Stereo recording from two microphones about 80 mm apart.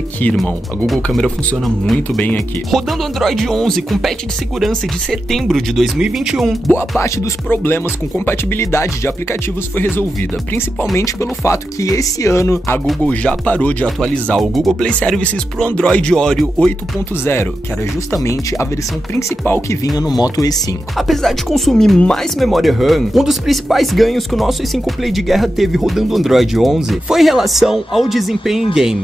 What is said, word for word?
Aqui, irmão, a Google Câmera funciona muito bem aqui. Rodando Android onze com patch de segurança de setembro de dois mil e vinte e um, boa parte dos problemas com compatibilidade de aplicativos foi resolvida, principalmente pelo fato que esse ano a Google já parou de atualizar o Google Play Services para o Android Oreo oito ponto zero, que era justamente a versão principal que vinha no Moto E cinco. Apesar de consumir mais memória RAM, um dos principais ganhos que o nosso E cinco Play de guerra teve rodando Android onze foi em relação ao desempenho em game.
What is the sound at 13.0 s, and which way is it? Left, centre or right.
Speech, centre.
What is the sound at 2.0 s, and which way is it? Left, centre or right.
Speech, centre.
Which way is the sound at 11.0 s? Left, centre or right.
Left.